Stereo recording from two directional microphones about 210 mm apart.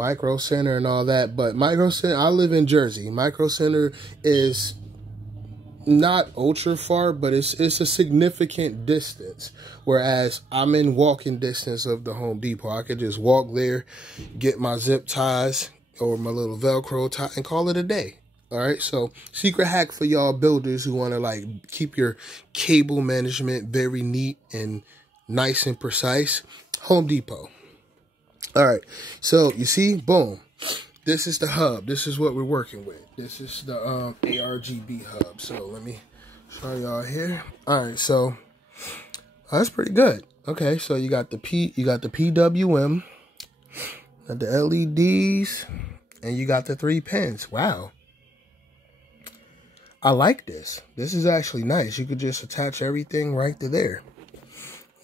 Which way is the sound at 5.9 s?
25° right (ahead or behind).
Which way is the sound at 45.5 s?
10° left (ahead or behind).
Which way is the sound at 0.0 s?
15° right (ahead or behind).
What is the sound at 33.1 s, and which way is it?
Speech, 30° left (ahead or behind).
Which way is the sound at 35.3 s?
5° left (ahead or behind).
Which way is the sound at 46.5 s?
15° left (ahead or behind).